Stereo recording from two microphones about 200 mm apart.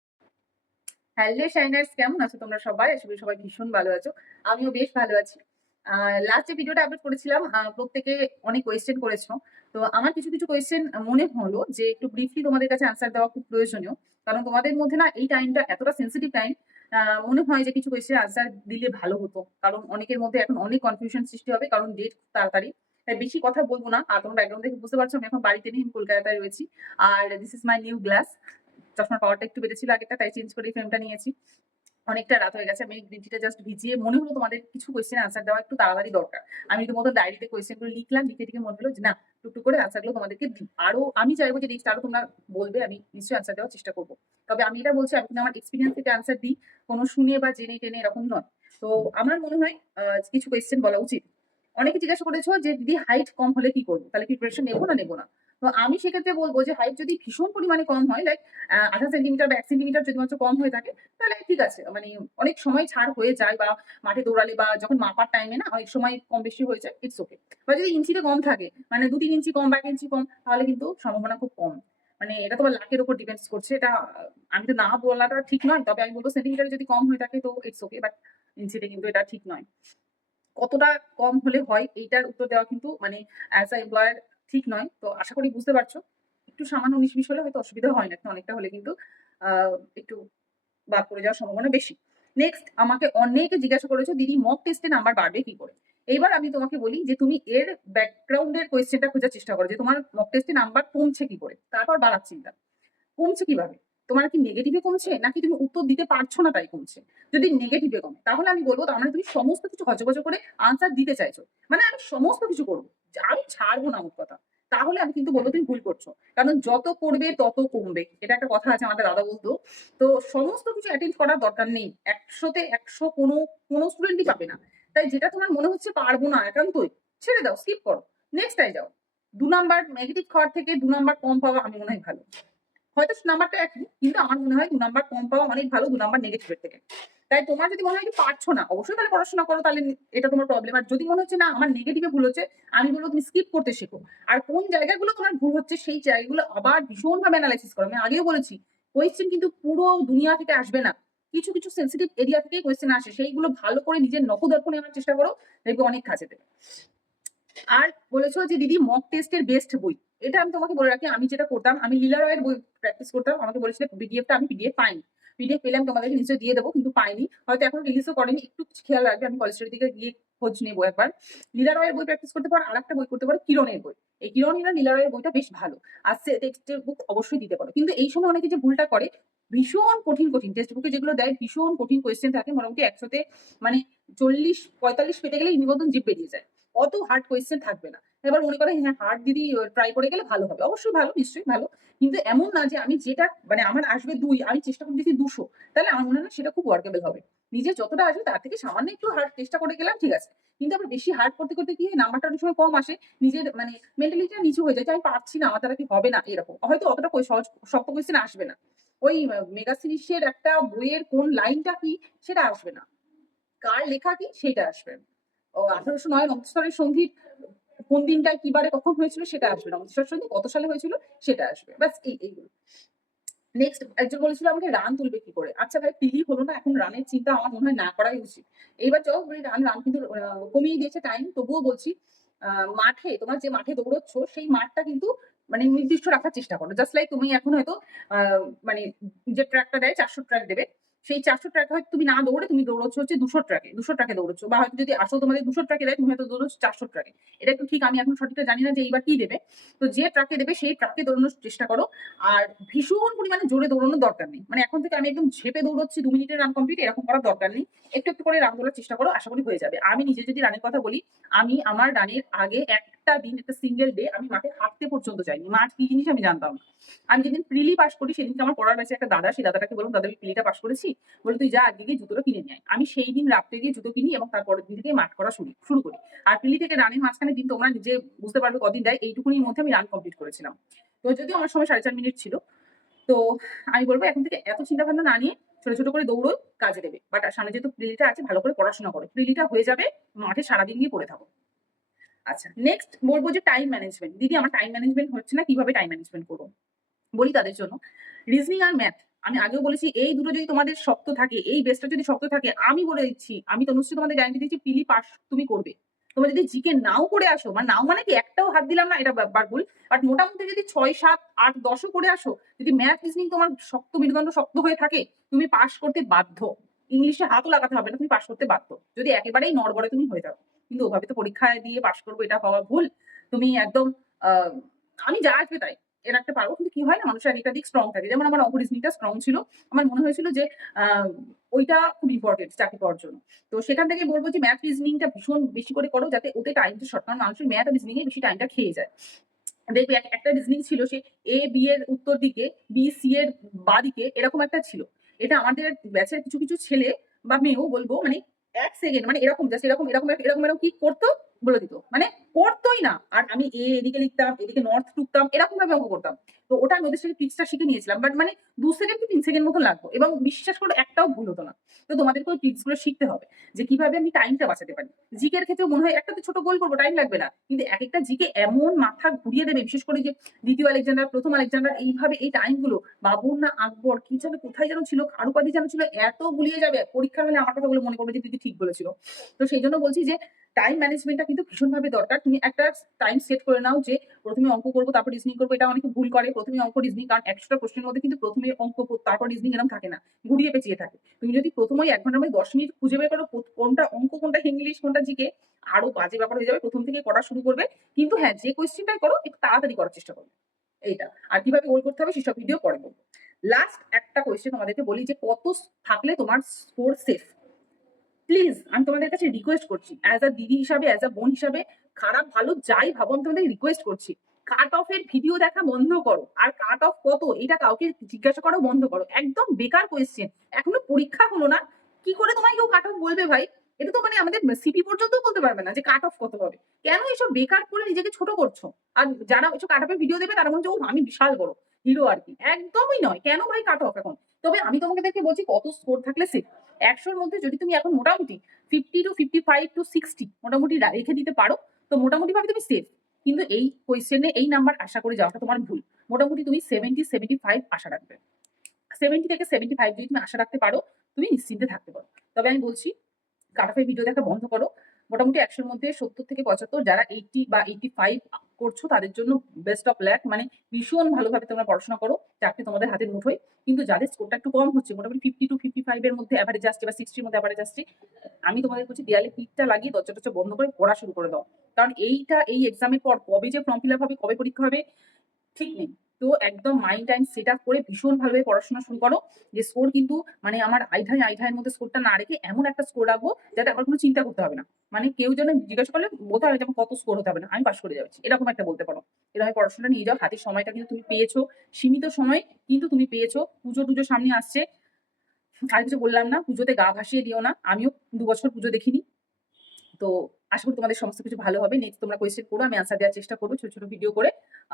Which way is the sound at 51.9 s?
15° right (ahead or behind).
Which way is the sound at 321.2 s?
10° right (ahead or behind).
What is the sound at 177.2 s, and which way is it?
Speech, 15° right (ahead or behind).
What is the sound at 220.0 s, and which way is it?
A woman's voice, 15° right (ahead or behind).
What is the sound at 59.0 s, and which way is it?
A woman's voice, 15° right (ahead or behind).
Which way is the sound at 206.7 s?
15° right (ahead or behind).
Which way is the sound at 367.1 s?
15° right (ahead or behind).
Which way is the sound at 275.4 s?
15° right (ahead or behind).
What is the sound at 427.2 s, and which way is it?
A woman's voice, 15° right (ahead or behind).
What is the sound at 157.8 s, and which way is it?
A woman's voice, 15° right (ahead or behind).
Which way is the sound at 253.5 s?
10° right (ahead or behind).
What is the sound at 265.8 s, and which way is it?
A woman's voice, 10° right (ahead or behind).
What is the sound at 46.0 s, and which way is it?
A woman's voice, 15° right (ahead or behind).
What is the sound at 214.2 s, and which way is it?
Speech, 15° right (ahead or behind).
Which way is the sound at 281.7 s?
15° right (ahead or behind).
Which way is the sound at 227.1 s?
15° right (ahead or behind).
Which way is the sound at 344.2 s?
15° right (ahead or behind).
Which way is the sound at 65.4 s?
15° right (ahead or behind).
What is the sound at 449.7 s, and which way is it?
A woman's voice, 15° right (ahead or behind).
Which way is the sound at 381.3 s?
15° right (ahead or behind).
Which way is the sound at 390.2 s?
15° right (ahead or behind).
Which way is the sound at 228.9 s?
55° right (ahead or behind).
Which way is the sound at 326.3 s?
15° right (ahead or behind).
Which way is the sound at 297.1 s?
15° right (ahead or behind).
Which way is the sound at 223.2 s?
15° right (ahead or behind).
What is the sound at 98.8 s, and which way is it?
Speech, 15° right (ahead or behind).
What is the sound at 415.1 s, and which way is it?
A woman's voice, 10° right (ahead or behind).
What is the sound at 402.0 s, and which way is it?
A woman's voice, 15° right (ahead or behind).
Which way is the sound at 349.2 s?
15° right (ahead or behind).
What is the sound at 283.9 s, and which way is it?
A woman's voice, 15° right (ahead or behind).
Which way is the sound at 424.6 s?
15° right (ahead or behind).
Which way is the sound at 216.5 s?
15° right (ahead or behind).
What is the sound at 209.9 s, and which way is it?
Speech, 15° right (ahead or behind).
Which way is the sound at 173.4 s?
15° right (ahead or behind).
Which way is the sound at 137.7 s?
15° right (ahead or behind).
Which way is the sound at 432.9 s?
15° right (ahead or behind).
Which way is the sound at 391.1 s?
15° right (ahead or behind).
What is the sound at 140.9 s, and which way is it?
A woman's voice, 15° right (ahead or behind).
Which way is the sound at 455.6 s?
15° right (ahead or behind).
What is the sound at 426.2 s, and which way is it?
A woman's voice, 60° right (ahead or behind).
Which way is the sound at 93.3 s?
10° right (ahead or behind).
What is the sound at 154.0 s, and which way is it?
A woman's voice, 15° right (ahead or behind).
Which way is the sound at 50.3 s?
15° right (ahead or behind).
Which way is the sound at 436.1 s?
15° right (ahead or behind).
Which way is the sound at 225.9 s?
15° right (ahead or behind).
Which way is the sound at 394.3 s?
10° right (ahead or behind).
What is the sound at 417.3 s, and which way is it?
A woman's voice, 15° right (ahead or behind).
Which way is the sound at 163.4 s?
15° right (ahead or behind).